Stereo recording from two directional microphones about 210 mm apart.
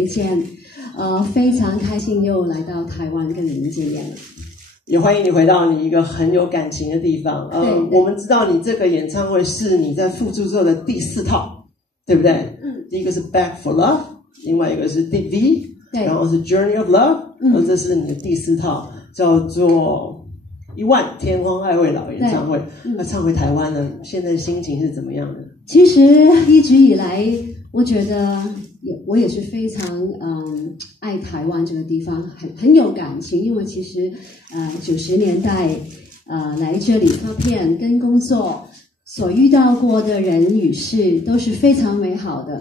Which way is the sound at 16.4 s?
50° left (ahead or behind).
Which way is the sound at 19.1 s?
50° left (ahead or behind).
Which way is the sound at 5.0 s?
50° left (ahead or behind).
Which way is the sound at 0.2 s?
45° left (ahead or behind).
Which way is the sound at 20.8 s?
50° left (ahead or behind).